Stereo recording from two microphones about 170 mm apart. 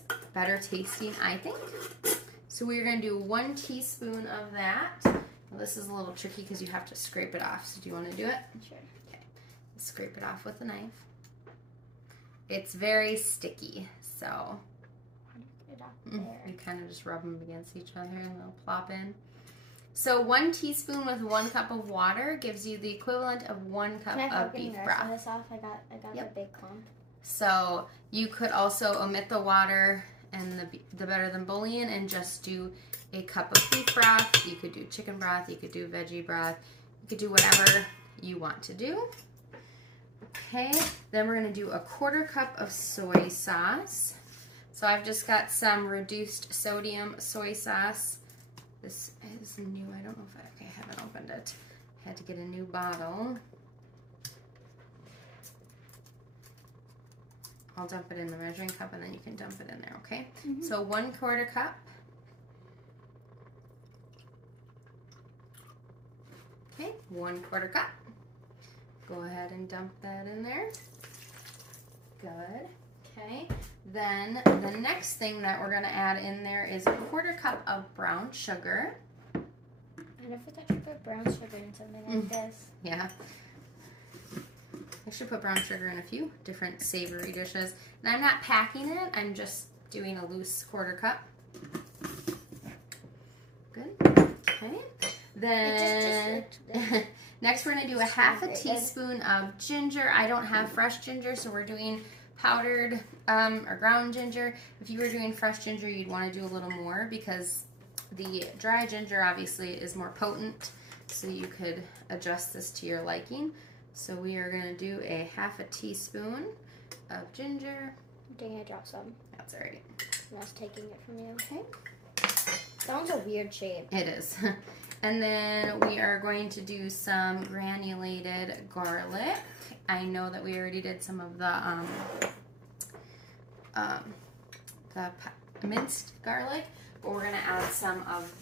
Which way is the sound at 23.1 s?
25° left (ahead or behind).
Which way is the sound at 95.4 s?
20° left (ahead or behind).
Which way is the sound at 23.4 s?
25° left (ahead or behind).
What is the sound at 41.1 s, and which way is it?
Speech, 20° left (ahead or behind).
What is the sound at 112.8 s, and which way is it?
A woman's voice, 20° left (ahead or behind).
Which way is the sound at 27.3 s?
30° left (ahead or behind).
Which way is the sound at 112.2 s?
55° left (ahead or behind).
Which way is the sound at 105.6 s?
20° left (ahead or behind).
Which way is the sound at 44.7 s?
25° left (ahead or behind).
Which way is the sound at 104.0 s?
60° left (ahead or behind).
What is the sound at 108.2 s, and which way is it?
A woman's voice, 20° left (ahead or behind).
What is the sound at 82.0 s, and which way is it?
Dishes, 30° left (ahead or behind).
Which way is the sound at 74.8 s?
20° left (ahead or behind).